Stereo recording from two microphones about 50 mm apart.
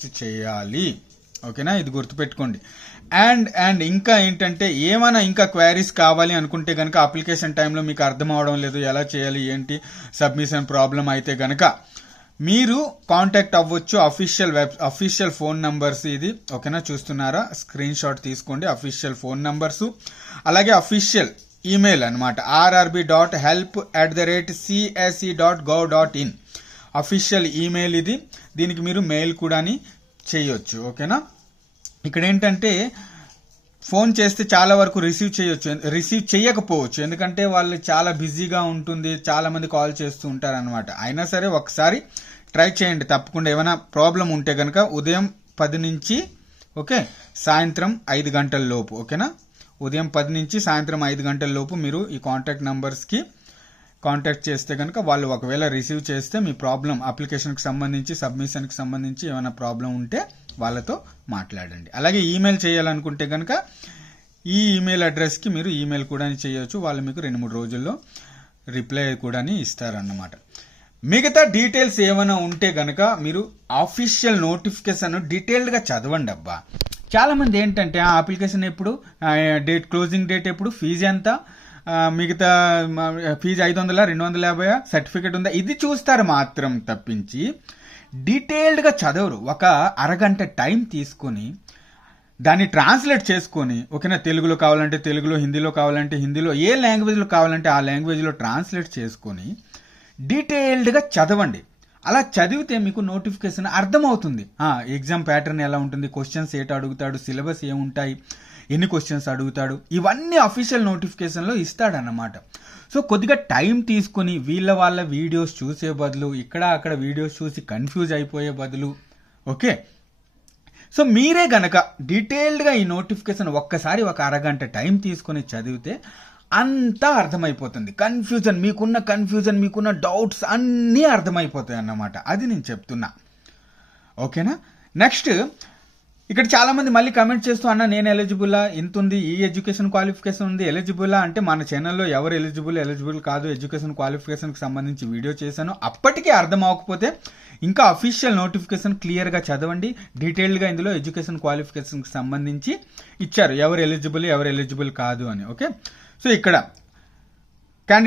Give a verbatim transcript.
చేయాలి. ఓకేనా, ఇది గుర్తుపెట్టుకోండి. అండ్ అండ్ ఇంకా ఏంటంటే ఏమైనా ఇంకా క్వైరీస్ కావాలి అనుకుంటే కనుక అప్లికేషన్ టైంలో మీకు అర్థం అవడం లేదు ఎలా చేయాలి ఏంటి సబ్మిషన్ ప్రాబ్లం అయితే కనుక మీరు కాంటాక్ట్ అవ్వచ్చు official web official phone numbers ఇది. ఓకేనా, చూస్తున్నారా, స్క్రీన్ షాట్ తీసుకోండి. అఫీషియల్ ఫోన్ నంబర్స్ అలాగే అఫీషియల్ ఈమెయిల్ అనమాట RRB dot help at the rate CSE dot gov dot in official email ఇది. దీనికి మీరు మెయిల్ కూడా చేయొచ్చు. ఓకేనా, ఇక్కడ ఏంటంటే ఫోన్ చేస్తే చాలా వరకు రిసీవ్ చేయొచ్చు, రిసీవ్ చేయకపోవచ్చు, ఎందుకంటే వాళ్ళు చాలా బిజీగా ఉంటుంది, చాలా మంది కాల్ చేస్తూ ఉంటారు అనమాట. అయినా సరే ఒకసారి ట్రై చేయండి తప్పకుండా. ఏమైనా ప్రాబ్లం ఉంటే కనుక ఉదయం పది నుంచి ఓకే సాయంత్రం ఐదు గంటల లోపు ఓకేనా ఉదయం పది నుంచి సాయంత్రం ఐదు గంటల లోపు మీరు ఈ కాంటాక్ట్ నంబర్స్కి కాంటాక్ట్ చేస్తే కనుక వాళ్ళు ఒకవేళ రిసీవ్ చేస్తే మీ ప్రాబ్లం అప్లికేషన్కి సంబంధించి సబ్మిషన్కి సంబంధించి ఏమైనా ప్రాబ్లం ఉంటే వాళ్ళతో మాట్లాడండి. అలాగే ఈమెయిల్ చేయాలనుకుంటే కనుక ఈ ఈమెయిల్ అడ్రస్కి మీరు ఈమెయిల్ కూడా చేయొచ్చు. వాళ్ళు మీకు రెండు మూడు రోజుల్లో రిప్లై కూడా ఇస్తారన్నమాట. మిగతా డీటెయిల్స్ ఏమైనా ఉంటే కనుక మీరు ఆఫీషియల్ నోటిఫికేషన్ డీటెయిల్డ్గా చదవండి అబ్బా. చాలామంది ఏంటంటే ఆ అప్లికేషన్ ఎప్పుడు, డేట్ క్లోజింగ్ డేట్ ఎప్పుడు, ఫీజు ఎంత, మిగతా ఫీజు ఐదు వందల రెండు వందల యాభై సర్టిఫికేట్ ఉందా ఇది చూస్తారు మాత్రం తప్పించి డీటెయిల్డ్గా చదవరు. ఒక అరగంట టైం తీసుకొని దాన్ని ట్రాన్స్లేట్ చేసుకొని ఓకేనా తెలుగులో కావాలంటే తెలుగులో, హిందీలో కావాలంటే హిందీలో, ఏ లాంగ్వేజ్లో కావాలంటే ఆ లాంగ్వేజ్లో ట్రాన్స్లేట్ చేసుకొని డీటెయిల్డ్గా చదవండి. అలా చదివితే మీకు నోటిఫికేషన్ అర్థమవుతుంది. ఎగ్జామ్ ప్యాటర్న్ ఎలా ఉంటుంది, క్వశ్చన్స్ ఏట అడుగుతాడు, సిలబస్ ఏముంటాయి, ఎన్ని క్వశ్చన్స్ అడుగుతాడు, ఇవన్నీ అఫీషియల్ నోటిఫికేషన్లో ఇస్తాడన్నమాట. సో కొద్దిగా టైం తీసుకొని వీళ్ళ వాళ్ళ వీడియోస్ చూసే బదులు ఇక్కడ అక్కడ వీడియోస్ చూసి కన్ఫ్యూజ్ అయిపోయే బదులు ఓకే సో మీరే గనక డీటెయిల్డ్గా ఈ నోటిఫికేషన్ ఒక్కసారి ఒక అరగంట టైం తీసుకొని చదివితే అంతా అర్థమైపోతుంది. కన్ఫ్యూజన్ మీకున్న కన్ఫ్యూజన్ మీకున్న డౌట్స్ అన్నీ అర్థమైపోతాయి అన్నమాట. అది నేను చెప్తున్నా. ఓకేనా, నెక్స్ట్ ఇక్కడ చాలా మంది మళ్ళీ కమెంట్ చేస్తూ అన్న నేను ఎలిజిబులా, ఇంత ఉంది, ఈ ఎడ్యుకేషన్ క్వాలిఫికేషన్ ఉంది, ఎలిజిబులా అంటే మన ఛానల్లో ఎవరు ఎలిజిబుల్ ఎలిజిబుల్ కాదు ఎడ్యుకేషన్ క్వాలిఫికేషన్కి సంబంధించి వీడియో చేశాను. అప్పటికీ అర్థం అవ్వకపోతే ఇంకా అఫీషియల్ నోటిఫికేషన్ క్లియర్గా చదవండి. డీటెయిల్డ్గా ఇందులో ఎడ్యుకేషన్ క్వాలిఫికేషన్కి సంబంధించి ఇచ్చారు ఎవరు ఎలిజిబుల్ ఎవరు ఎలిజిబుల్ కాదు అని. ఓకే, సో ఇక్కడ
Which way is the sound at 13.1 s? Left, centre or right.
Left.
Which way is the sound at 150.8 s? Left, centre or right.
Centre.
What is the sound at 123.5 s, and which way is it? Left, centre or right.
Speech, left.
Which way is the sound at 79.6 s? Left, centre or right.
Centre.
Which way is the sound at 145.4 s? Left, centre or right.
Centre.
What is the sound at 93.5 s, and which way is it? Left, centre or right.
Speech, centre.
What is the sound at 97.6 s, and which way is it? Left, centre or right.
Speech, centre.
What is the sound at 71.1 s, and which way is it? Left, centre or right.
Speech, left.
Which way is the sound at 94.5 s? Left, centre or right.
Centre.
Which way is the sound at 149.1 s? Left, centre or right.
Left.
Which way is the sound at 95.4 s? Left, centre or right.
Centre.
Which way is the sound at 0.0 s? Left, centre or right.
Left.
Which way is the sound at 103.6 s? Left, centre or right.
Centre.